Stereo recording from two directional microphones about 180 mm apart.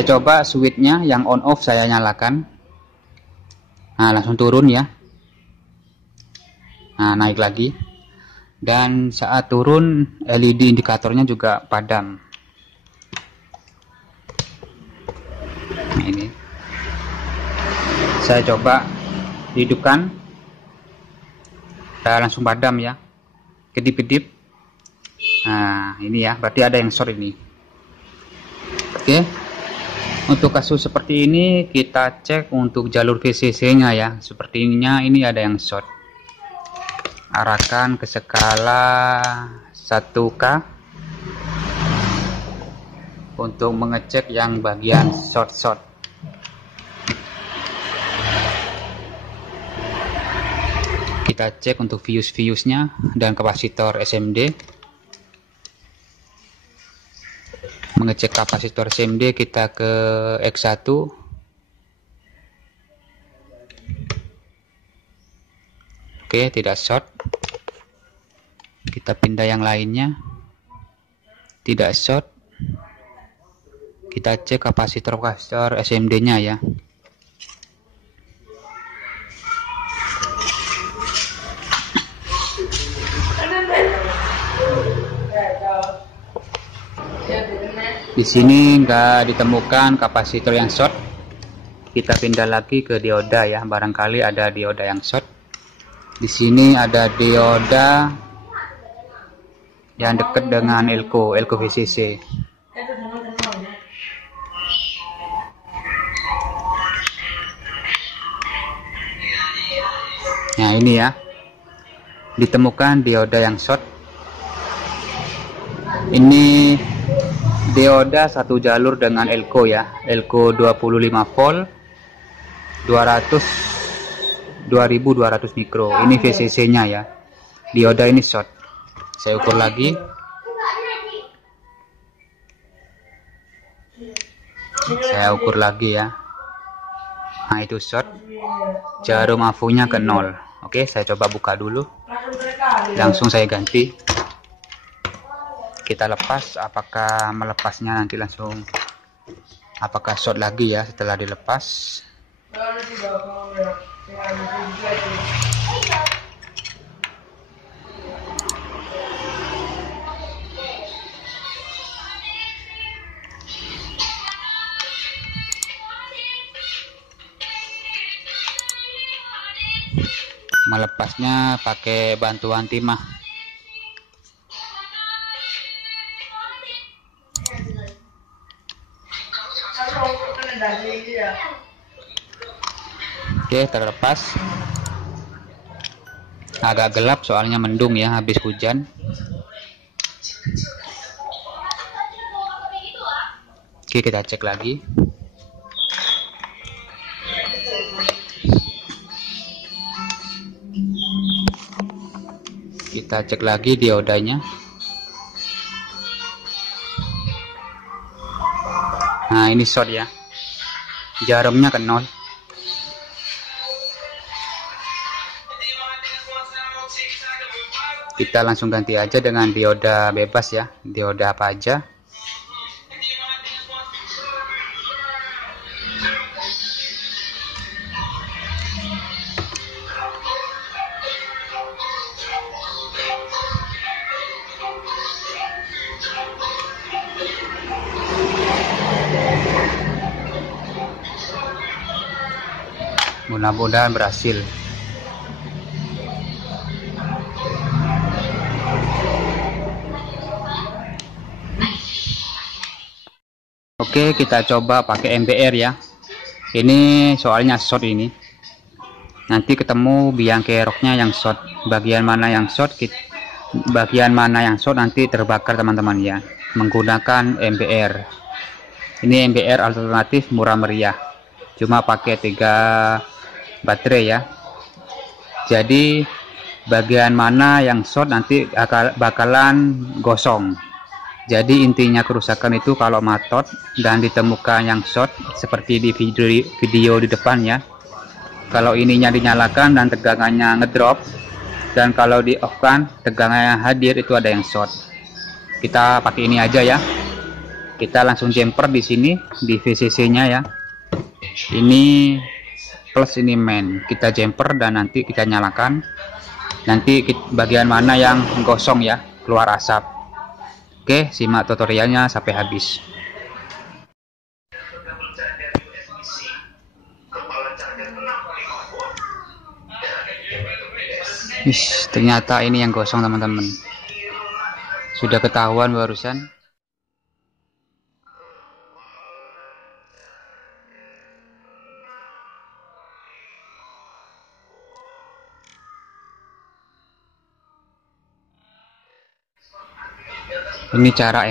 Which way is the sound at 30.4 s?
25° right (ahead or behind).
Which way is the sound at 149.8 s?
25° right (ahead or behind).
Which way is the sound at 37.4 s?
10° right (ahead or behind).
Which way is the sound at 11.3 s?
10° right (ahead or behind).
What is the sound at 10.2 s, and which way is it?
Speech, 20° right (ahead or behind).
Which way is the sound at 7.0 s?
25° right (ahead or behind).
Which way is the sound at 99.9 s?
15° right (ahead or behind).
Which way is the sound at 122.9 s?
15° right (ahead or behind).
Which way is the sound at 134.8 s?
20° right (ahead or behind).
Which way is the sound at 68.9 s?
40° right (ahead or behind).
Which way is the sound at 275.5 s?
Centre (ahead or behind).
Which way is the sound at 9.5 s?
10° right (ahead or behind).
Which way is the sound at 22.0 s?
10° right (ahead or behind).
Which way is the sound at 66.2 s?
30° right (ahead or behind).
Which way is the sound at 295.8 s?
Centre (ahead or behind).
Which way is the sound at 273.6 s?
Centre (ahead or behind).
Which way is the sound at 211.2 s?
10° right (ahead or behind).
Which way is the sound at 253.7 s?
Centre (ahead or behind).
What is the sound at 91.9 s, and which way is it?
Speech, 10° right (ahead or behind).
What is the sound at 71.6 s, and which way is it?
Speech, 45° right (ahead or behind).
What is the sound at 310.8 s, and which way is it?
A man's voice, centre (ahead or behind).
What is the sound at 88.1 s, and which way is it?
Speech, 15° right (ahead or behind).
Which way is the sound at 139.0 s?
Centre (ahead or behind).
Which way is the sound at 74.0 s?
40° right (ahead or behind).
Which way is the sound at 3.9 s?
25° right (ahead or behind).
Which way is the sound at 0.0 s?
20° right (ahead or behind).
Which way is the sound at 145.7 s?
5° right (ahead or behind).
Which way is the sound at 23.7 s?
10° right (ahead or behind).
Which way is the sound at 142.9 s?
10° right (ahead or behind).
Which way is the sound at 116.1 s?
20° right (ahead or behind).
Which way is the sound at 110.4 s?
30° right (ahead or behind).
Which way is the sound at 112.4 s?
10° right (ahead or behind).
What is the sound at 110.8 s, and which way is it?
Speech, 15° right (ahead or behind).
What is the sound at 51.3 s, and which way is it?
Speech, 45° right (ahead or behind).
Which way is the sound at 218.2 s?
20° right (ahead or behind).